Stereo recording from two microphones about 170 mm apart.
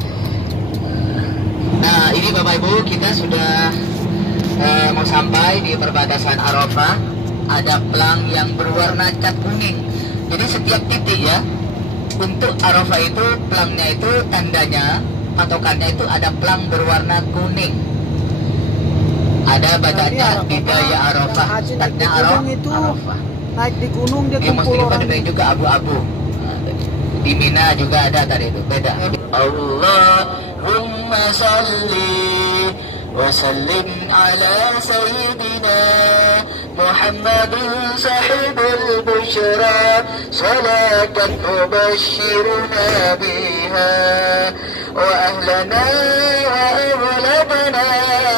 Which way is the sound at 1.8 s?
45° left (ahead or behind).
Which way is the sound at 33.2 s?
40° left (ahead or behind).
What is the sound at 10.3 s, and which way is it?
Speech, 40° left (ahead or behind).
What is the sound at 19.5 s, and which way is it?
Speech, 40° left (ahead or behind).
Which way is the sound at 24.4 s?
35° left (ahead or behind).